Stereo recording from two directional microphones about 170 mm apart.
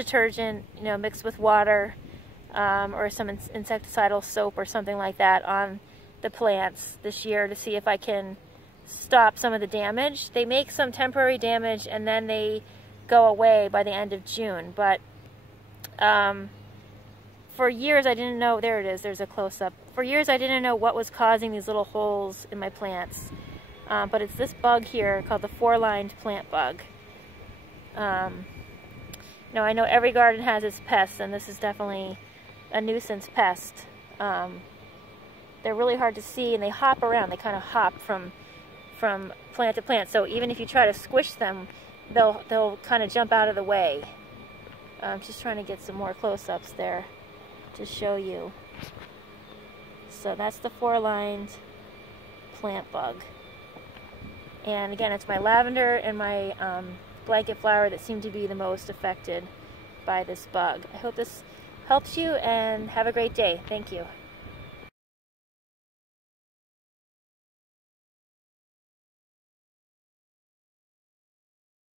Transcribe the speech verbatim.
detergent, you know, mixed with water um, or some in insecticidal soap or something like that on the plants this year to see if I can stop some of the damage. They make some temporary damage and then they go away by the end of June, but um, for years I didn't know, there it is, there's a close-up. For years I didn't know what was causing these little holes in my plants, um, but it's this bug here called the four-lined plant bug. Um, you know, I know every garden has its pests, and this is definitely a nuisance pest. Um, they're really hard to see, and they hop around. They kind of hop from from plant to plant. So even if you try to squish them, they'll they'll kind of jump out of the way. I'm just trying to get some more close-ups there to show you. So that's the four-lined plant bug. And again, it's my lavender and my um, blanket flower that seem to be the most affected by this bug. I hope this helps you, and have a great day. Thank you.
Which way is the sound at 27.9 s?
10° right (ahead or behind).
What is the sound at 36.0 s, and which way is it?
A woman's voice, 15° right (ahead or behind).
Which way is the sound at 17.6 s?
10° right (ahead or behind).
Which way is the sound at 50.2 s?
25° right (ahead or behind).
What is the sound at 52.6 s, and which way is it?
Speech, 20° right (ahead or behind).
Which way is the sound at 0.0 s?
10° right (ahead or behind).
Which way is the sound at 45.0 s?
20° right (ahead or behind).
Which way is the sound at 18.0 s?
10° right (ahead or behind).